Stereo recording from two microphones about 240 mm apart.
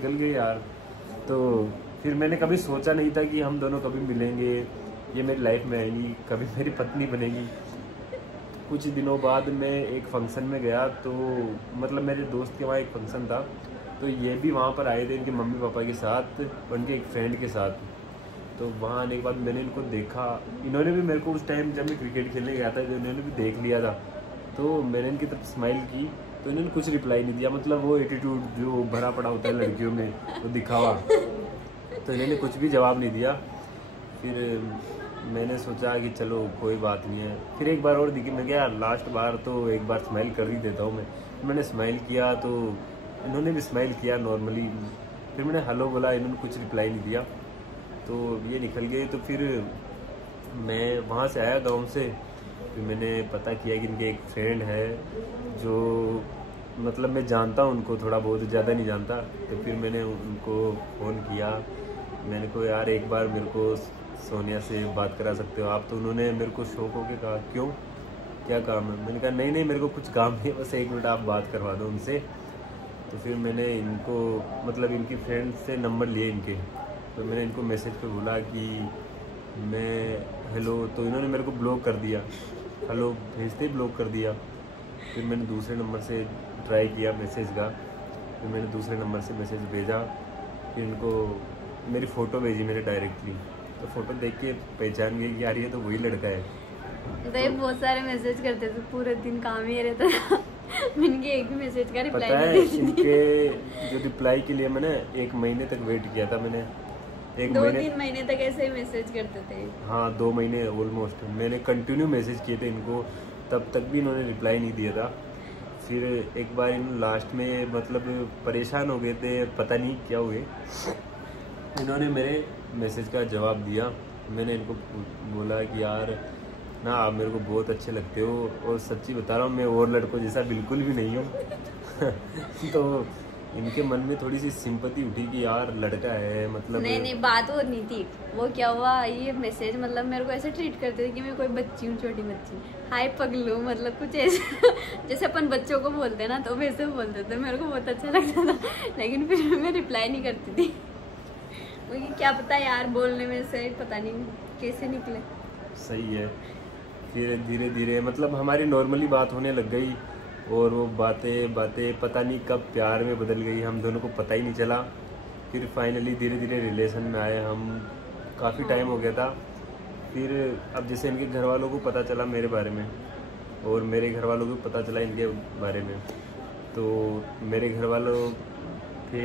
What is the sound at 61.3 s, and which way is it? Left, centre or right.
Speech, centre.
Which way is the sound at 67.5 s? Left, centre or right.
Centre.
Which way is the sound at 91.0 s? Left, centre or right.
Centre.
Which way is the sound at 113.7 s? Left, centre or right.
Centre.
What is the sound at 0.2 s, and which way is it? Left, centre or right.
A man's voice, centre.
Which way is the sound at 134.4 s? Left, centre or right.
Centre.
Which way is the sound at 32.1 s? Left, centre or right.
Centre.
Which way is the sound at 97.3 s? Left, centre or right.
Centre.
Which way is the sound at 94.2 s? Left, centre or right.
Centre.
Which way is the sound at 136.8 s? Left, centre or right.
Centre.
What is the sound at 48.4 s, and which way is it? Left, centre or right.
Speech, centre.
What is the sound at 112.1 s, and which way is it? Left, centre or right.
Speech, centre.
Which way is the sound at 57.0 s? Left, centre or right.
Centre.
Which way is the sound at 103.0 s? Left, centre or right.
Centre.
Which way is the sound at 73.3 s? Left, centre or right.
Centre.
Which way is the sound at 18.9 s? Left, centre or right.
Centre.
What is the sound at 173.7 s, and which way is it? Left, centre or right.
Speech, centre.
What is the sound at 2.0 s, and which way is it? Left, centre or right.
A man's voice, centre.